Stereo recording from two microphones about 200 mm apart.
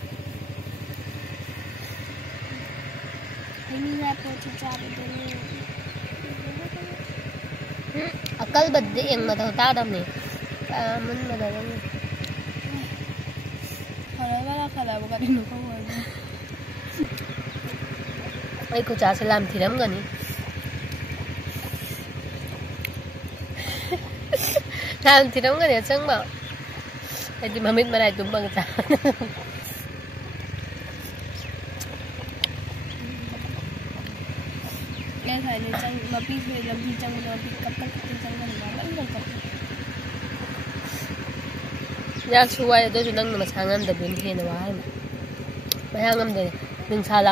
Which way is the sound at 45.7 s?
Centre (ahead or behind).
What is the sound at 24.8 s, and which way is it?
Speech, centre (ahead or behind).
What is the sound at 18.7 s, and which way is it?
Speech, centre (ahead or behind).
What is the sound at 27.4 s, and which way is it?
Speech, 5° right (ahead or behind).